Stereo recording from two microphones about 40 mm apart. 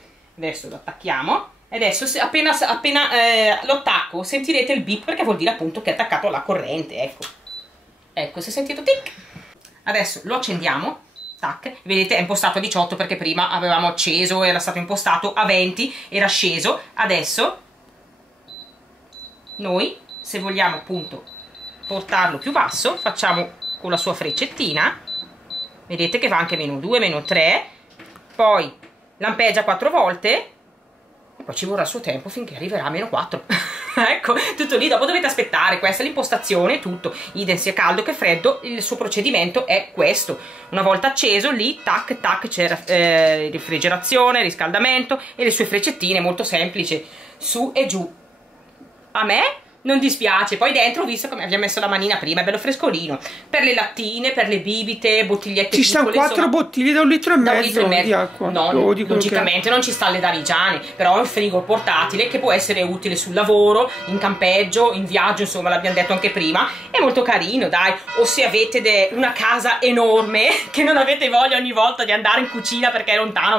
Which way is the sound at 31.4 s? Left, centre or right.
Right.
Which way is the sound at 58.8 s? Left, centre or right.
Centre.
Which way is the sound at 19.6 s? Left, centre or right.
Centre.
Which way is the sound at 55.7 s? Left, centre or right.
Centre.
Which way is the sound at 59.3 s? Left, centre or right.
Centre.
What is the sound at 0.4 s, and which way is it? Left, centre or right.
Speech, right.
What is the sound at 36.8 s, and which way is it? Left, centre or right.
Speech, right.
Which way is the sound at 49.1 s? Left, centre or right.
Right.